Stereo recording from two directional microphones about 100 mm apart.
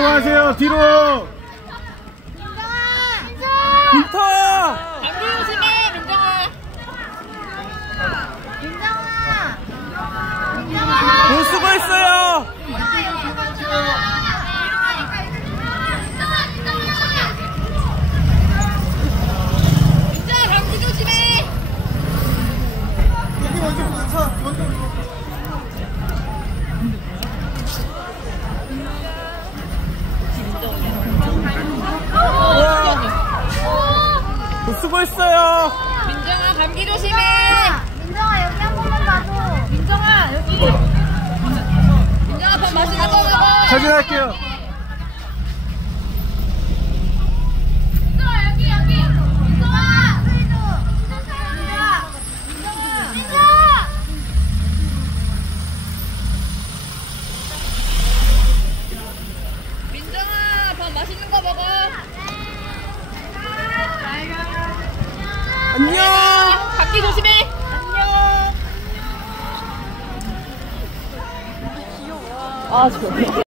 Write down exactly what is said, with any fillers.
안녕하세요. 뒤로. 민정아. 민정아. 안돼 조심해 민정아. 민정아. 민정아. 오 수고했어요. 민정아 감기 조심해. 여기 먼저 차 먼저. 수고했어요. 민정아 감기 조심해. 민정아 여기 한 번만 봐줘. 민정아 여기. 민정아 밥 맛이 나서 먹어. 사진 할게요. 민정아 여기 여기. 민정아. 민정아. 민정아. 민정아 밥 맛있는 거 먹어. 안녕. 감기 조심해. 안녕. 아, 좋네.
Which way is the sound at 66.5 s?
90° right.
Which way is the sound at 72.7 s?
60° right (ahead or behind).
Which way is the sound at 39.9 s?
55° right (ahead or behind).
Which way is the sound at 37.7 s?
20° right (ahead or behind).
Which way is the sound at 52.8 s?
50° right (ahead or behind).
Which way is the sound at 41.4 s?
Centre (ahead or behind).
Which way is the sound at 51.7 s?
20° right (ahead or behind).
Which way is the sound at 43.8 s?
25° right (ahead or behind).